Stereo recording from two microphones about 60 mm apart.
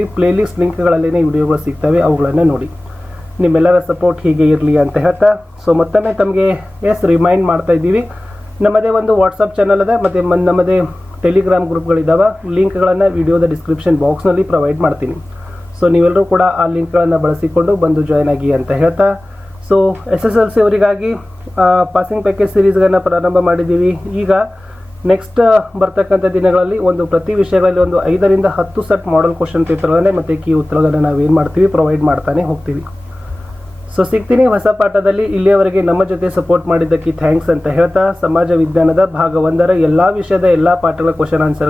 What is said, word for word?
Playlist ಲಿಂಕ್ಗಳಲ್ಲೇ ವಿಡಿಯೋಗಳು ಸಿಗ್ತವೆ, ಅವುಗಳನ್ನು ನೋಡಿ. ನಿಮ್ಮೆಲ್ಲರ ಸಪೋರ್ಟ್ ಹೀಗೆ ಇರಲಿ ಅಂತ ಹೇಳ್ತಾ, ಸೊ ಮತ್ತೊಮ್ಮೆ ತಮಗೆ ಎಸ್ ರಿಮೈಂಡ್ ಮಾಡ್ತಾ ಇದ್ದೀವಿ, ನಮ್ಮದೇ ಒಂದು ವಾಟ್ಸಪ್ ಚಾನಲ್ ಅದ ಮತ್ತು ನಮ್ಮದೇ ಟೆಲಿಗ್ರಾಮ್ ಗ್ರೂಪ್ಗಳಿದ್ದಾವೆ. ಲಿಂಕ್ಗಳನ್ನು ವಿಡಿಯೋದ ಡಿಸ್ಕ್ರಿಪ್ಷನ್ ಬಾಕ್ಸ್ನಲ್ಲಿ ಪ್ರೊವೈಡ್ ಮಾಡ್ತೀನಿ. ಸೊ ನೀವೆಲ್ಲರೂ ಕೂಡ ಆ ಲಿಂಕ್ಗಳನ್ನು ಬಳಸಿಕೊಂಡು ಬಂದು ಜಾಯ್ನ್ ಆಗಿ ಅಂತ ಹೇಳ್ತಾ, so S S L C ಅವರಿಗಾಗಿ ಪಾಸಿಂಗ್ ಪ್ಯಾಕೇಜ್ ಸೀರೀಸ್ಗಳನ್ನು ಪ್ರಾರಂಭ ಮಾಡಿದ್ದೀವಿ. ಈಗ ನೆಕ್ಸ್ಟ್ ಬರ್ತಕ್ಕಂಥ ದಿನಗಳಲ್ಲಿ ಒಂದು ಪ್ರತಿ ವಿಷಯಗಳಲ್ಲಿ ಒಂದು ಐದರಿಂದ ಹತ್ತು ಸೆಟ್ ಮಾಡೆಲ್ ಕ್ವಶನ್ ಪೇಪರ್ಗಳನ್ನೇ ಮತ್ತು ಕೀ ಉತ್ತರಗಳನ್ನು ನಾವೇನು ಮಾಡ್ತೀವಿ ಪ್ರೊವೈಡ್ ಮಾಡ್ತಾನೆ ಹೋಗ್ತೀವಿ. ಸೊ ಸಿಗ್ತೀನಿ ಹೊಸ ಪಾಠದಲ್ಲಿ. ಇಲ್ಲಿಯವರೆಗೆ ನಮ್ಮ ಜೊತೆ ಸಪೋರ್ಟ್ ಮಾಡಿದ್ದಕ್ಕೆ ಥ್ಯಾಂಕ್ಸ್ ಅಂತ ಹೇಳ್ತಾ, ಸಮಾಜ ವಿಜ್ಞಾನದ ಭಾಗ ಒಂದರ ಎಲ್ಲ ವಿಷಯದ ಎಲ್ಲ ಪಾಠಗಳ ಕ್ವಶನ್ ಆನ್ಸರ್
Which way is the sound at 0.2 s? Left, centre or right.
Centre.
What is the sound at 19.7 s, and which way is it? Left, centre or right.
Speech, centre.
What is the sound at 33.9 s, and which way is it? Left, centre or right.
Speech, centre.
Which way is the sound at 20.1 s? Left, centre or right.
Centre.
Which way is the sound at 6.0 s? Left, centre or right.
Right.